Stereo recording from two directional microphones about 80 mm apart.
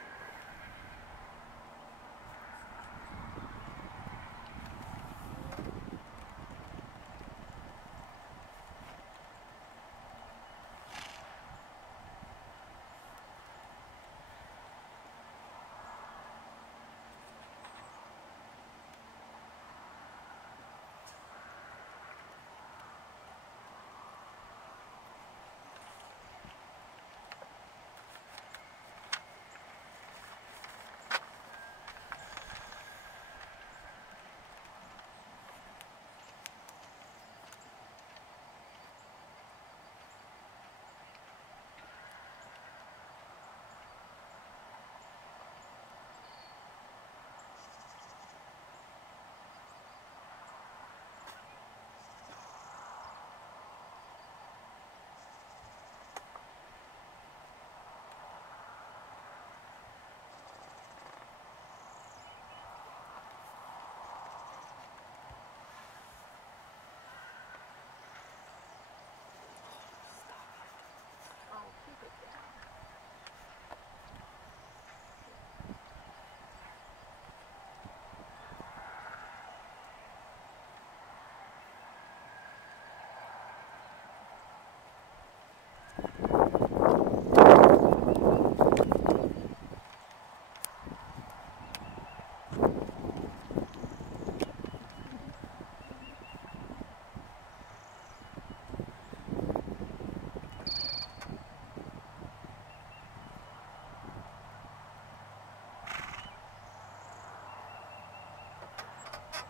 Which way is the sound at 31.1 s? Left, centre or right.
Right.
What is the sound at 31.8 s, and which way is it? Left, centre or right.
Train, right.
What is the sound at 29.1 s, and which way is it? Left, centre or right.
Vehicle, right.